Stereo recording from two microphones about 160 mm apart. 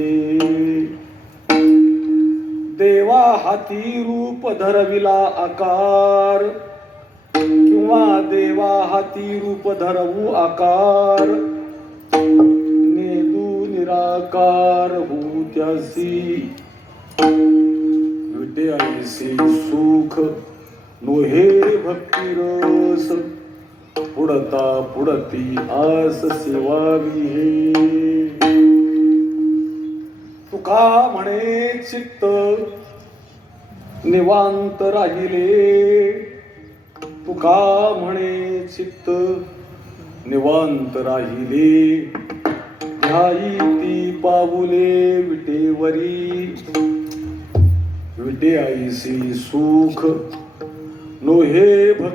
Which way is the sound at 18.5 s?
20° right (ahead or behind).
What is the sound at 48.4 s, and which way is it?
A man's voice, 20° right (ahead or behind).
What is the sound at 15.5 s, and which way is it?
Music, 20° right (ahead or behind).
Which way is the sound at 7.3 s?
15° right (ahead or behind).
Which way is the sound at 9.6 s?
20° right (ahead or behind).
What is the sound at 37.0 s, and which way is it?
Music, 20° right (ahead or behind).